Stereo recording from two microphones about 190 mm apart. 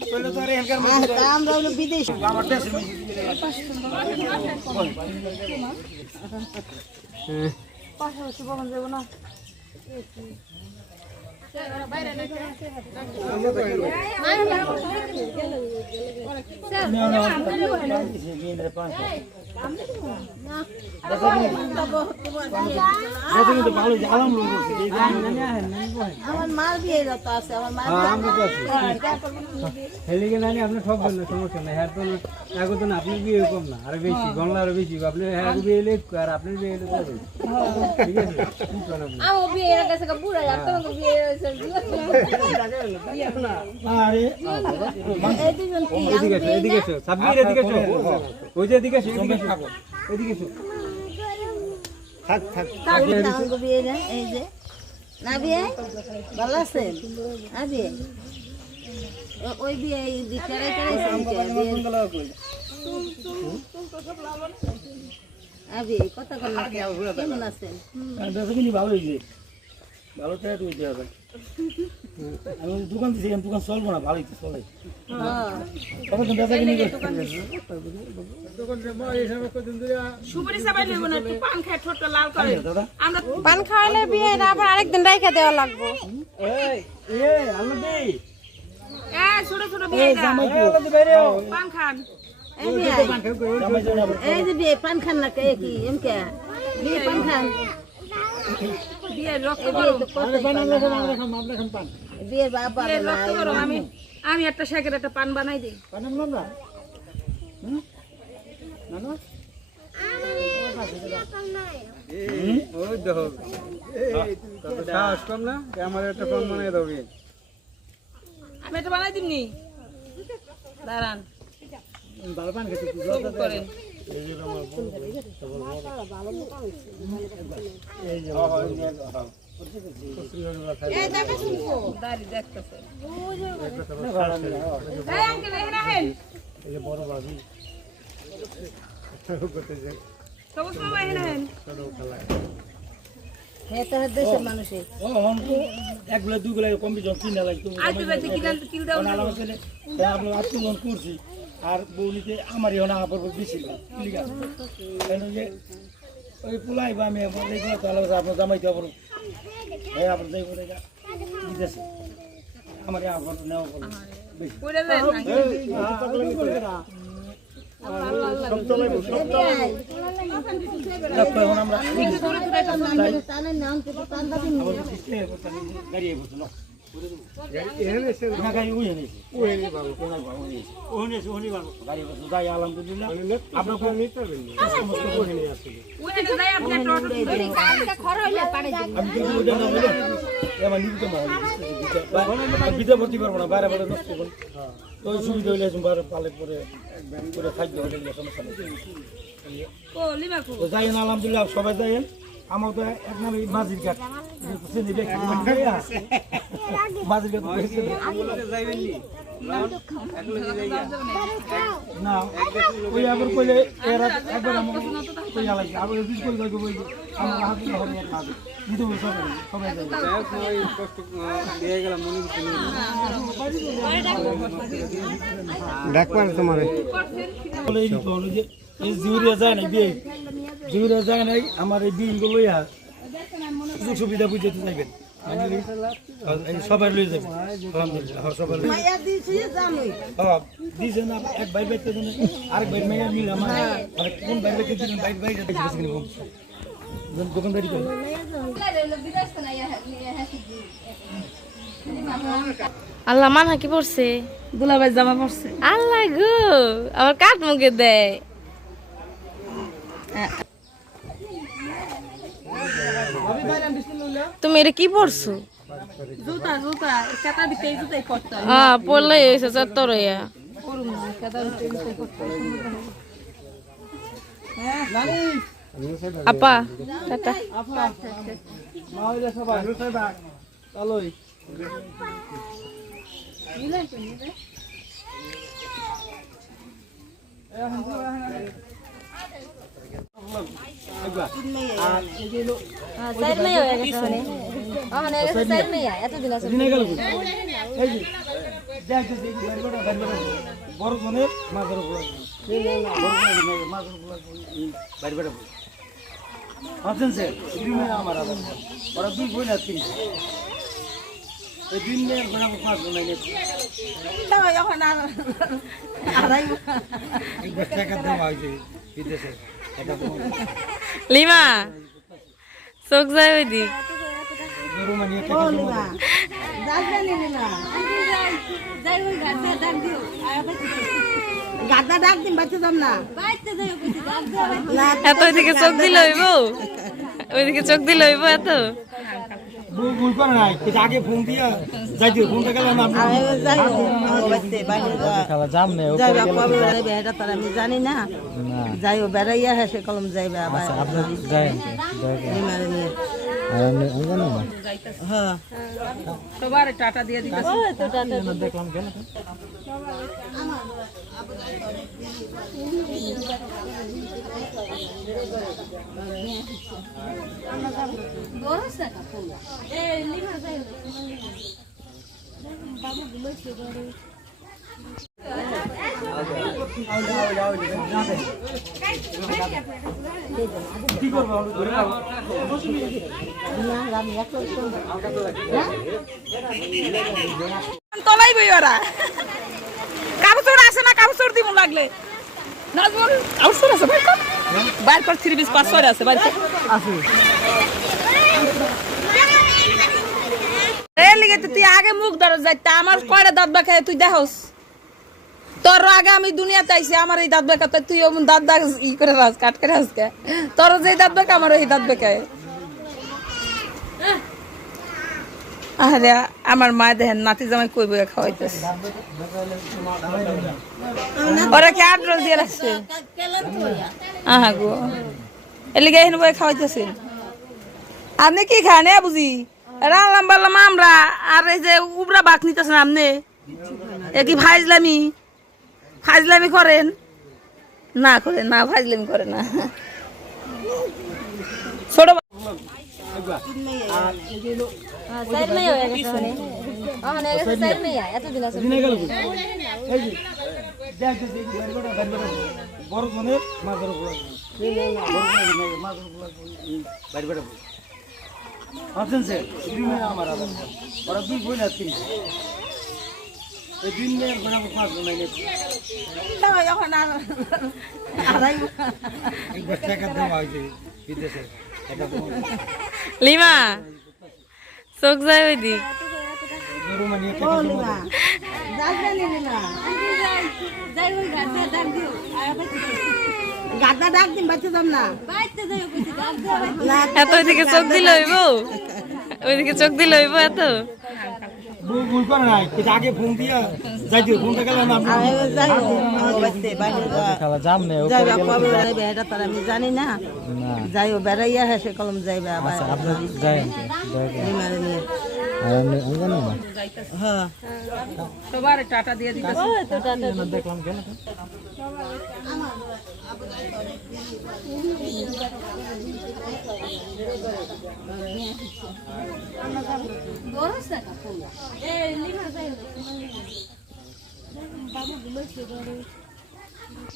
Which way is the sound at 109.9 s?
25° right (ahead or behind).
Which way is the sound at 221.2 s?
10° right (ahead or behind).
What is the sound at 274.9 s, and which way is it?
Speech, 55° left (ahead or behind).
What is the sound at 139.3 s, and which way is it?
Speech, 35° right (ahead or behind).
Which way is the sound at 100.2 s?
15° left (ahead or behind).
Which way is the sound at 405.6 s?
25° right (ahead or behind).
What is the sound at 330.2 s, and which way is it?
Speech, 35° right (ahead or behind).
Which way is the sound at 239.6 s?
60° right (ahead or behind).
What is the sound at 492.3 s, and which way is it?
Speech, 35° right (ahead or behind).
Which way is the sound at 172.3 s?
Centre (ahead or behind).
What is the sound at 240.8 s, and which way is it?
Speech, 40° right (ahead or behind).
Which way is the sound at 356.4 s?
50° left (ahead or behind).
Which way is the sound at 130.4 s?
35° right (ahead or behind).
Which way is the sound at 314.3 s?
55° right (ahead or behind).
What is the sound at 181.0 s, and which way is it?
Speech, 5° left (ahead or behind).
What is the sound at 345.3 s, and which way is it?
Speech, 35° left (ahead or behind).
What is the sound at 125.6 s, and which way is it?
Speech, 10° right (ahead or behind).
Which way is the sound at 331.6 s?
65° right (ahead or behind).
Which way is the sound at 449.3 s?
60° right (ahead or behind).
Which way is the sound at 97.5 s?
35° right (ahead or behind).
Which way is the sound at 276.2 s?
5° right (ahead or behind).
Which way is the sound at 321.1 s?
10° right (ahead or behind).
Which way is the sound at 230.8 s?
55° right (ahead or behind).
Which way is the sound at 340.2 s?
35° right (ahead or behind).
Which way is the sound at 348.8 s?
15° right (ahead or behind).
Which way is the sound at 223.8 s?
35° right (ahead or behind).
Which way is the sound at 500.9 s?
15° right (ahead or behind).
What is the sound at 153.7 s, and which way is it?
Speech, 55° right (ahead or behind).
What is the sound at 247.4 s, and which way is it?
Speech, 55° right (ahead or behind).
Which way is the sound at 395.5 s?
35° right (ahead or behind).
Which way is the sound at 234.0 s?
65° right (ahead or behind).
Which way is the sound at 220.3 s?
30° right (ahead or behind).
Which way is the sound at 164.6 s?
Centre (ahead or behind).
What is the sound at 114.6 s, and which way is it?
Speech, 10° right (ahead or behind).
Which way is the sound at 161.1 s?
30° right (ahead or behind).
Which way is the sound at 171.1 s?
35° right (ahead or behind).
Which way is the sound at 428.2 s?
15° right (ahead or behind).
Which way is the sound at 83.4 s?
15° left (ahead or behind).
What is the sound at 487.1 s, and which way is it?
A woman's voice, 10° right (ahead or behind).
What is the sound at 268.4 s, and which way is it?
A woman's voice, 5° right (ahead or behind).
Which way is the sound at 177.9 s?
45° right (ahead or behind).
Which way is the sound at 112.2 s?
40° right (ahead or behind).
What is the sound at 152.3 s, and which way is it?
Speech, 40° right (ahead or behind).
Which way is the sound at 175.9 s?
50° right (ahead or behind).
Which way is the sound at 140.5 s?
5° right (ahead or behind).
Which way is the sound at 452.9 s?
35° right (ahead or behind).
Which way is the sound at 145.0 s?
40° right (ahead or behind).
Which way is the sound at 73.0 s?
40° right (ahead or behind).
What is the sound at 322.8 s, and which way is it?
Speech, 10° right (ahead or behind).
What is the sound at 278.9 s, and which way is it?
Speech, 40° left (ahead or behind).